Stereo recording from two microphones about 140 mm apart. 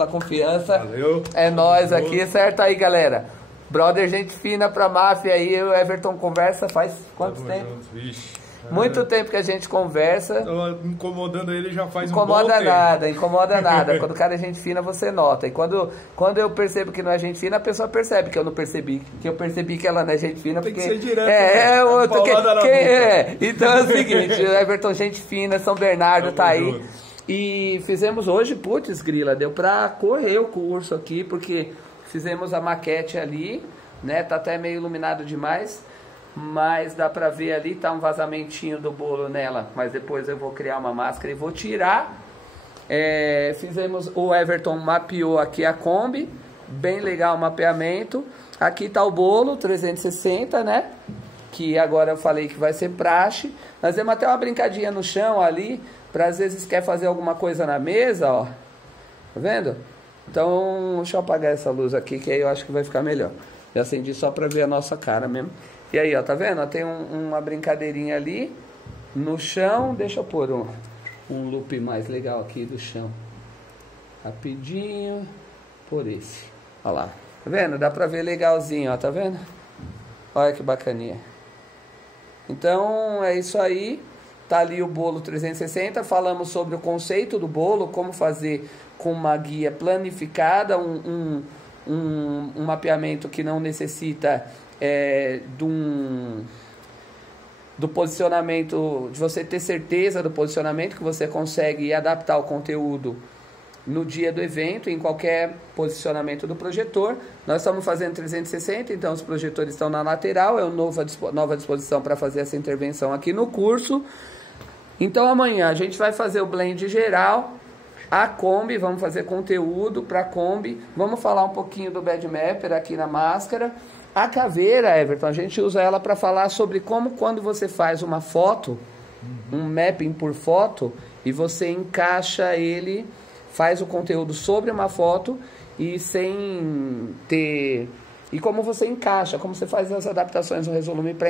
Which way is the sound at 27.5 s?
30° left (ahead or behind).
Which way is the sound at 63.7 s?
55° left (ahead or behind).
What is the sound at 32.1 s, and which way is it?
Speech, 10° right (ahead or behind).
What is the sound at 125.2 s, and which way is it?
Speech, 15° left (ahead or behind).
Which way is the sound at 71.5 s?
90° left.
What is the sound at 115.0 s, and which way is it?
Speech, 40° right (ahead or behind).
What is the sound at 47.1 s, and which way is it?
A man's voice, centre (ahead or behind).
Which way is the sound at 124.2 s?
25° right (ahead or behind).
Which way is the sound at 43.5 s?
55° right (ahead or behind).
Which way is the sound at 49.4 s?
20° right (ahead or behind).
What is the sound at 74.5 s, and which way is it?
Speech, 90° left.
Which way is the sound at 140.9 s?
10° left (ahead or behind).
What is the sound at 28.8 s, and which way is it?
Speech, 20° right (ahead or behind).